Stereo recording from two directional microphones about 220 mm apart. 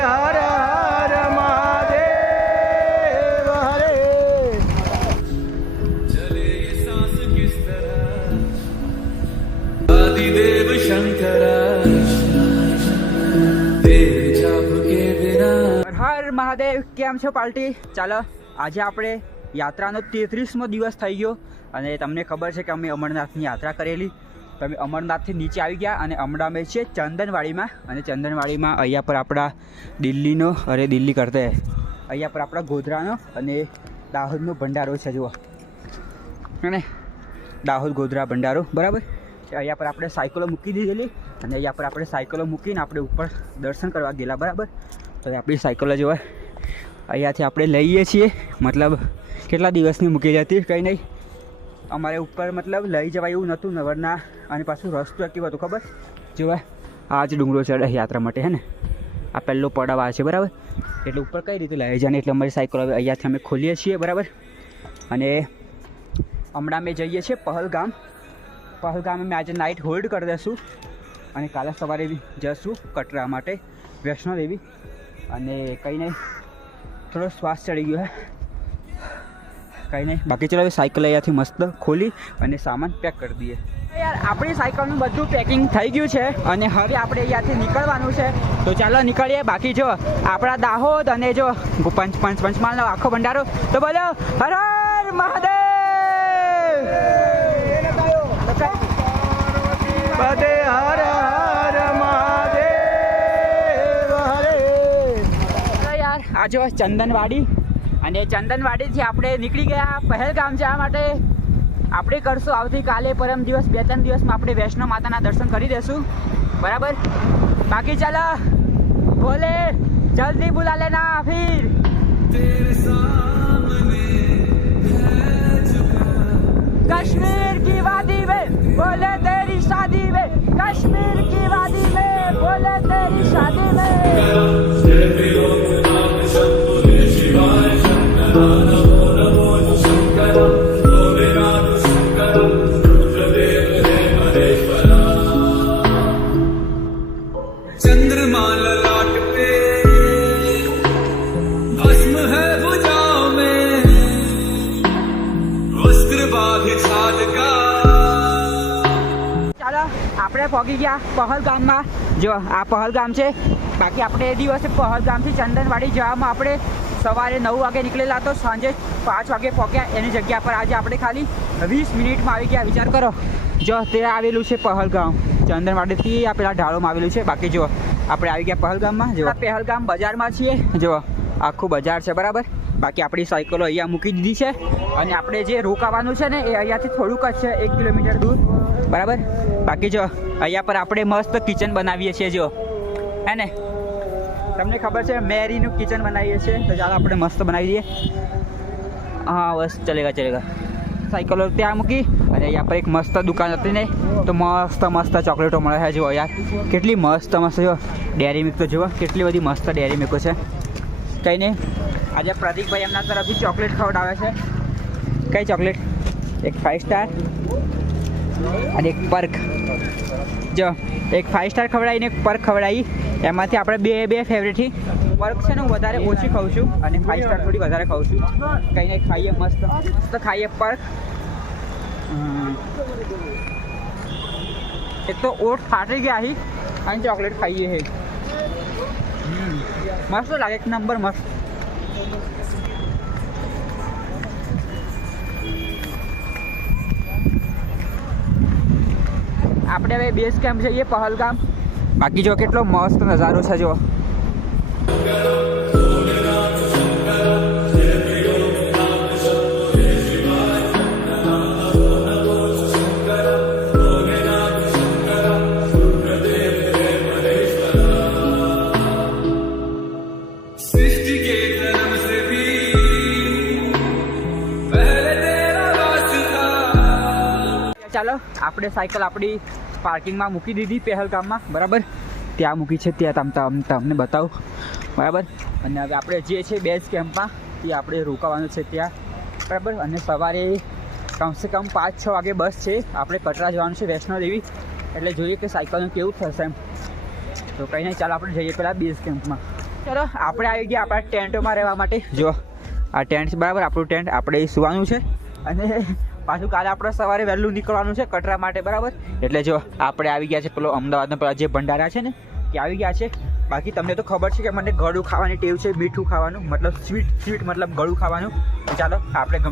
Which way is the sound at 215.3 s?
5° right (ahead or behind).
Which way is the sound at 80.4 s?
20° right (ahead or behind).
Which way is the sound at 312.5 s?
5° right (ahead or behind).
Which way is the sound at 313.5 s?
5° left (ahead or behind).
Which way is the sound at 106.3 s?
50° left (ahead or behind).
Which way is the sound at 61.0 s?
35° left (ahead or behind).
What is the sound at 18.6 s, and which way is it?
Speech, 5° left (ahead or behind).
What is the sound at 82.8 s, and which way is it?
Speech, centre (ahead or behind).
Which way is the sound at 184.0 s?
15° left (ahead or behind).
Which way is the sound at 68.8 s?
10° left (ahead or behind).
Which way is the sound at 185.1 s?
15° right (ahead or behind).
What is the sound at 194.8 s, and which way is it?
Speech, 5° right (ahead or behind).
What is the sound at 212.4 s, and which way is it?
Speech, 10° left (ahead or behind).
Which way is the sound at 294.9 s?
20° right (ahead or behind).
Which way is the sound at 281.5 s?
15° right (ahead or behind).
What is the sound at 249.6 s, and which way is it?
Speech, 10° left (ahead or behind).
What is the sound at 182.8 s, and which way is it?
Speech, 20° left (ahead or behind).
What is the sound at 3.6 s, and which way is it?
Carnatic music, 20° left (ahead or behind).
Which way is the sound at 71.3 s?
15° left (ahead or behind).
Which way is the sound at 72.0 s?
Centre (ahead or behind).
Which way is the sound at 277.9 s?
5° right (ahead or behind).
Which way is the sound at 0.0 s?
Centre (ahead or behind).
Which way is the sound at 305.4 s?
10° left (ahead or behind).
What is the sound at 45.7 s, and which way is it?
Speech, centre (ahead or behind).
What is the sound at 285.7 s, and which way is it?
Speech, 15° right (ahead or behind).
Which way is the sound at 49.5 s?
25° right (ahead or behind).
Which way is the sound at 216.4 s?
10° left (ahead or behind).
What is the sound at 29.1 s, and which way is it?
A man's voice, 5° left (ahead or behind).